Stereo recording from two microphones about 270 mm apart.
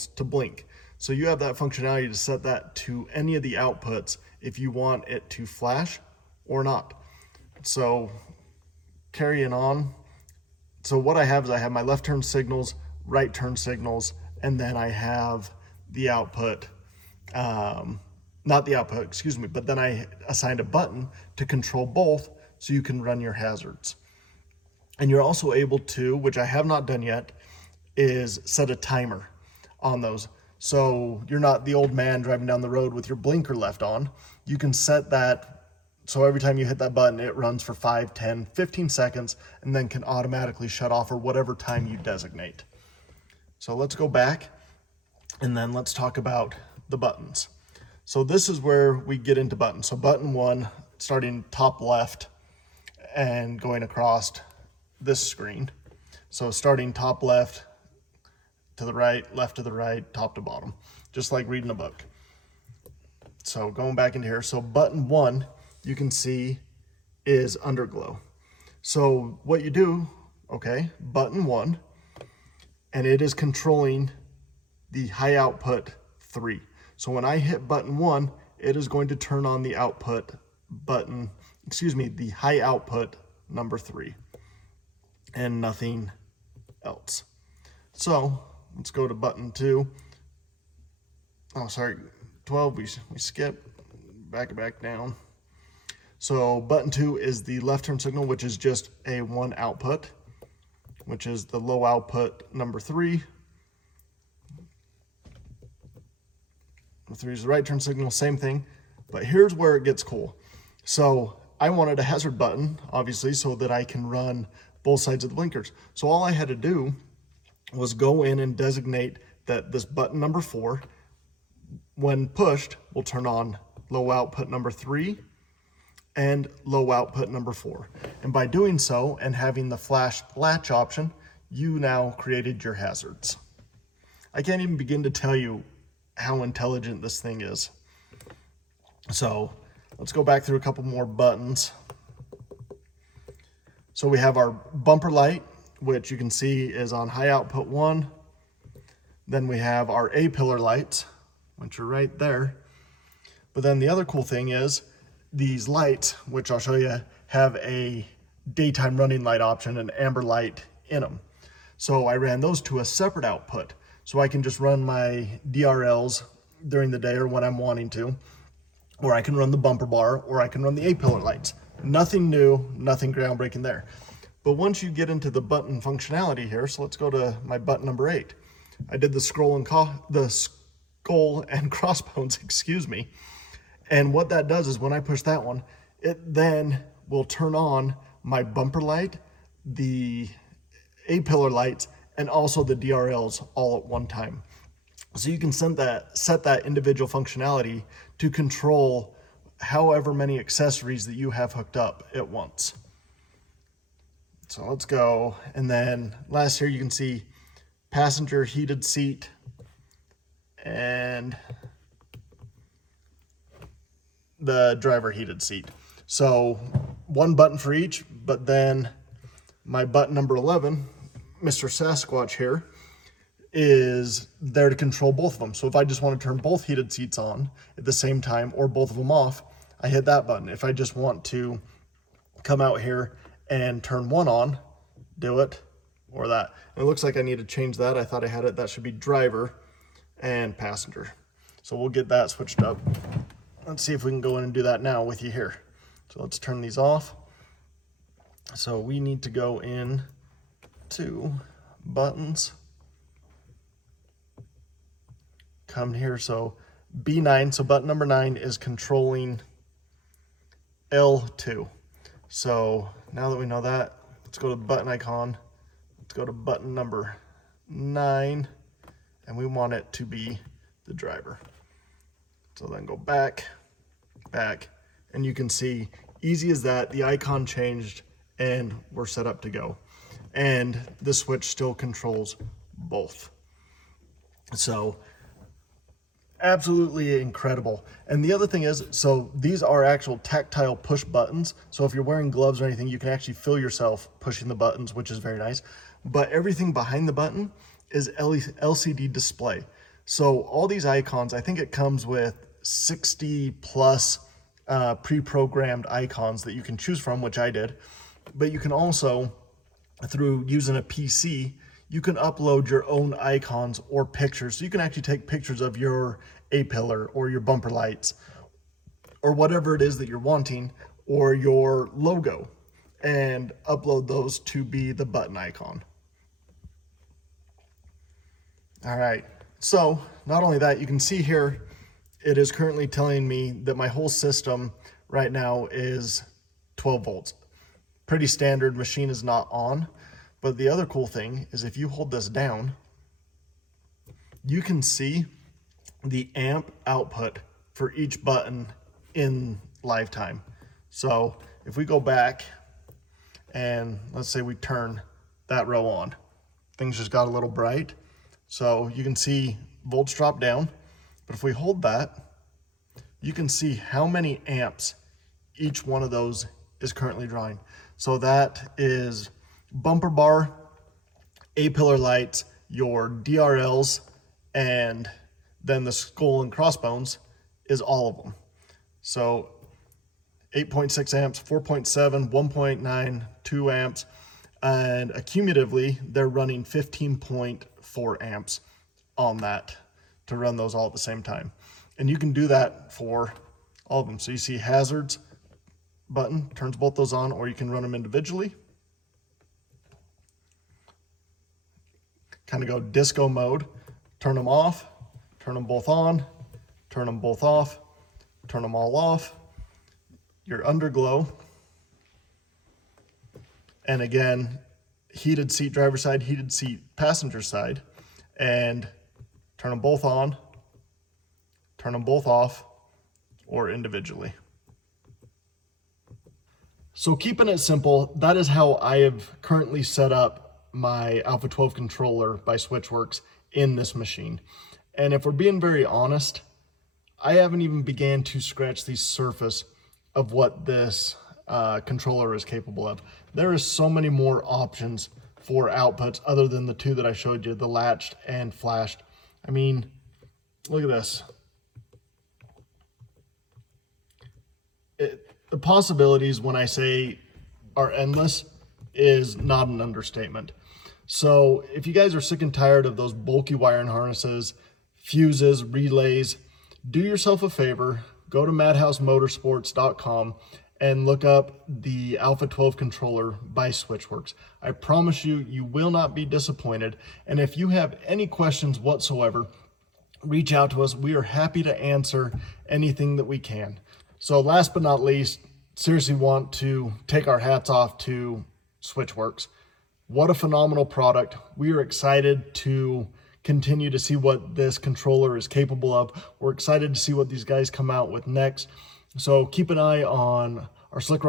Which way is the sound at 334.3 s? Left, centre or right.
Centre.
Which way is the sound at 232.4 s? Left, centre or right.
Centre.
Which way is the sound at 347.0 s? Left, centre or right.
Centre.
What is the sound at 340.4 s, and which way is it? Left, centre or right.
Speech, centre.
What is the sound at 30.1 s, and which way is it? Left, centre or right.
A man's voice, centre.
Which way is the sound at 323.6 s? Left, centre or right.
Centre.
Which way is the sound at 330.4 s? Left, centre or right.
Centre.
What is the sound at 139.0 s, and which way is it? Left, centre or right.
A man's voice, centre.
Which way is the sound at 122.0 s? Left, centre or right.
Centre.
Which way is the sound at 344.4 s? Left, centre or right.
Centre.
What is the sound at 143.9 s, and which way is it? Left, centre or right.
A man's voice, centre.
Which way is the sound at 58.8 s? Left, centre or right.
Centre.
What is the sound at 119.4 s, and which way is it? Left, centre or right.
A man's voice, centre.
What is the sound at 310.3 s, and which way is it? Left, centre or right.
A man's voice, centre.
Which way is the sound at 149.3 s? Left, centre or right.
Centre.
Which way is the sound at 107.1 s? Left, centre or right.
Centre.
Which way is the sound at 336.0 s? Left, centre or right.
Centre.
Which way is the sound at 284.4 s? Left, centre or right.
Centre.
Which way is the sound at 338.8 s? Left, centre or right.
Centre.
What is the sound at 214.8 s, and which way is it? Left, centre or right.
Speech, centre.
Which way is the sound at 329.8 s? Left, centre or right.
Left.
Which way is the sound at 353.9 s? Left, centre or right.
Centre.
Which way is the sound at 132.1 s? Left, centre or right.
Centre.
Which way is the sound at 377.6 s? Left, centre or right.
Centre.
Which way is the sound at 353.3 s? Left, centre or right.
Centre.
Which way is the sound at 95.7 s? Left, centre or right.
Centre.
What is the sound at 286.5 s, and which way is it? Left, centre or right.
Speech, centre.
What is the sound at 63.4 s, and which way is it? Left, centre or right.
Speech, centre.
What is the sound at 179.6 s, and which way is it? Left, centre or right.
A man's voice, centre.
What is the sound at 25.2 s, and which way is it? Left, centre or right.
A man's voice, centre.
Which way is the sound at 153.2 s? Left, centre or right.
Centre.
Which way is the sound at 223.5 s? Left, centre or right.
Centre.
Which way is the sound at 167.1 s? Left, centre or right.
Centre.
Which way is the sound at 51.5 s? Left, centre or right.
Centre.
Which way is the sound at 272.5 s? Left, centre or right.
Centre.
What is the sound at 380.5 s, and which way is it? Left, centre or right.
Speech, centre.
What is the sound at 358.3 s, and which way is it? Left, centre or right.
Speech, centre.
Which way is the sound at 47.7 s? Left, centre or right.
Centre.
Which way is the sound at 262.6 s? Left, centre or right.
Centre.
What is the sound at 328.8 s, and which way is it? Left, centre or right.
Speech, centre.